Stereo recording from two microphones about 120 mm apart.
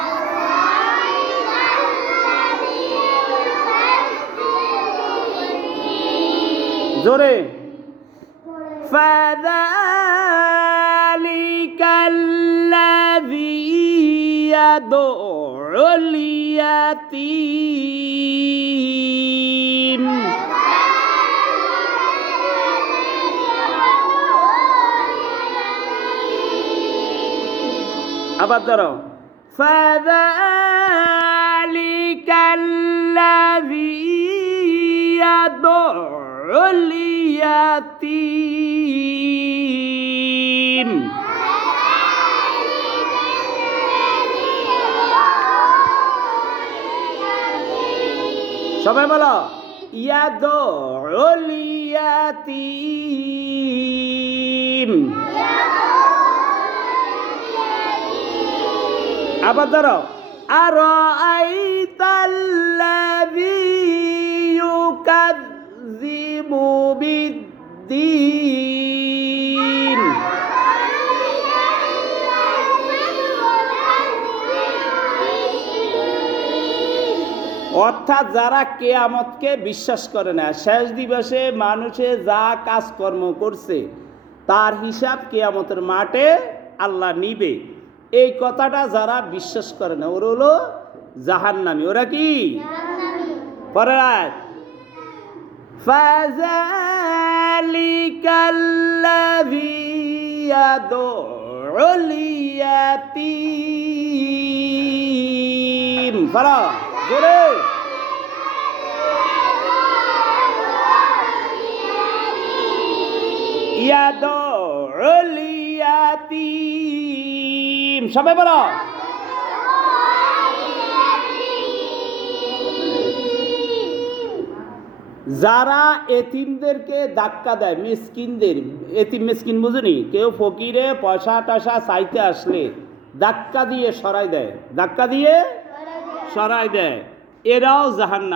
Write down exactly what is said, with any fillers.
জোরে ফাযালিকাল্লাযী ইয়াদউল ইয়াতীম আবার ধরো ফাযালিকাল্লাযী ইয়াদউল ইয়াতীম সবাই বলো ইয়াদউল ইয়াতীম আবার ধরো আরাআইতাল্লাযী ইউকাযযিবু বিদ্দীন অর্থাৎ যারা কিয়ামতকে বিশ্বাস করে না, শেষ দিবসে মানুষে যা কাজকর্ম করছে তার হিসাব কিয়ামতের মাঠে আল্লাহ নিবে, এই কথাটা যারা বিশ্বাস করে না ওরা হলো জাহান্নামী। ওরা কি? পরের আয়াত ফাযালিকাল্লাযী ইয়াদউল ইয়াতীম পড়ো জোরে ইয়াদউল ইয়াতীম সবাই বলো যারা এতিমদেরকে ধাক্কা দেয়, মিসকিনদের, এতিম মিসকিন বুঝুনি, কেউ ফকিরে পয়সা টয়সা চাইতে আসলে ধাক্কা দিয়ে সরাই দেয়, ধাক্কা দিয়ে সরাই দেয়, এরাও জাহান্নাম।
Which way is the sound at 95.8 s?
30° left (ahead or behind).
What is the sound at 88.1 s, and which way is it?
A man's voice, 40° left (ahead or behind).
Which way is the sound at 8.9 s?
20° left (ahead or behind).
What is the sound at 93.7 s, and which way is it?
A man's voice, 35° left (ahead or behind).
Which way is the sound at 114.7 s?
30° left (ahead or behind).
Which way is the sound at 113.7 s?
30° left (ahead or behind).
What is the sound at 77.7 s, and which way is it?
A man's voice, 30° left (ahead or behind).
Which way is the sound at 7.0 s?
20° left (ahead or behind).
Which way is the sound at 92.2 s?
30° left (ahead or behind).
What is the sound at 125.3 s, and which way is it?
A man's voice, 35° left (ahead or behind).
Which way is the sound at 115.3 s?
25° left (ahead or behind).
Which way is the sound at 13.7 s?
55° left (ahead or behind).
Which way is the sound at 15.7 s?
45° left (ahead or behind).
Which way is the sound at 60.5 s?
25° left (ahead or behind).